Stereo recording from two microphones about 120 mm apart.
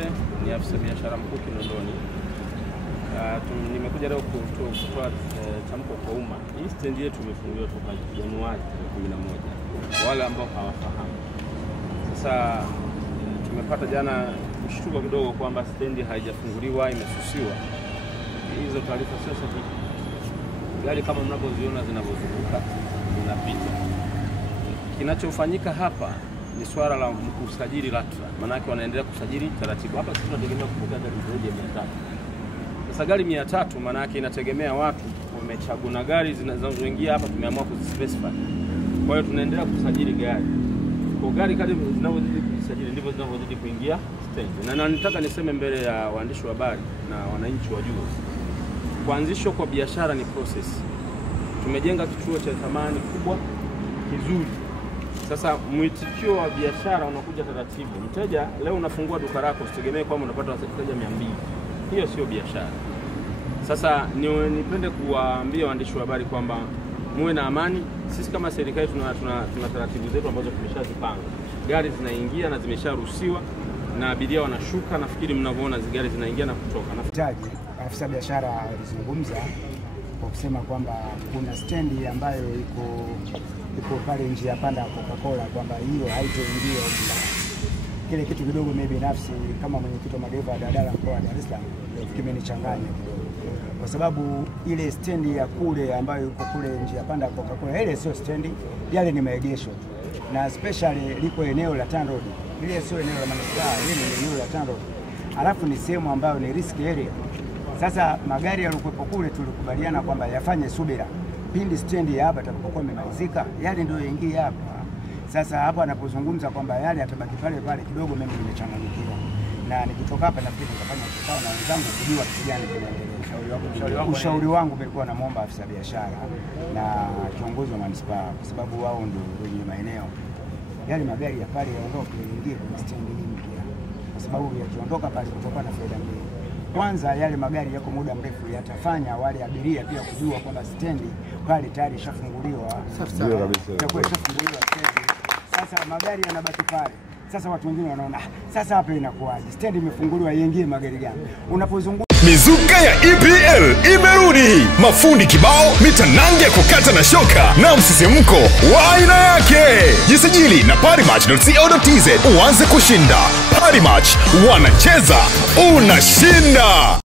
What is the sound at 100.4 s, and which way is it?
Speech, 5° left (ahead or behind).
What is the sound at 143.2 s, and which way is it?
A man's voice, 35° right (ahead or behind).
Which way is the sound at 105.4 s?
Centre (ahead or behind).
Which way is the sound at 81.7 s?
Centre (ahead or behind).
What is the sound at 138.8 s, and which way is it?
Speech, centre (ahead or behind).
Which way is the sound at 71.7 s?
5° left (ahead or behind).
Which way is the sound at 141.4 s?
5° left (ahead or behind).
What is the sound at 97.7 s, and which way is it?
Speech, 5° left (ahead or behind).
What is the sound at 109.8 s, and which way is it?
Speech, centre (ahead or behind).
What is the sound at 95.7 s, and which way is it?
Speech, centre (ahead or behind).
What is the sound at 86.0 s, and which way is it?
Speech, 15° right (ahead or behind).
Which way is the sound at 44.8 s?
Centre (ahead or behind).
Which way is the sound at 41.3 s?
Centre (ahead or behind).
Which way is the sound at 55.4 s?
5° left (ahead or behind).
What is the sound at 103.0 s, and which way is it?
Speech, 20° right (ahead or behind).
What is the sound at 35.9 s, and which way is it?
Speech, centre (ahead or behind).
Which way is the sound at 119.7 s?
Centre (ahead or behind).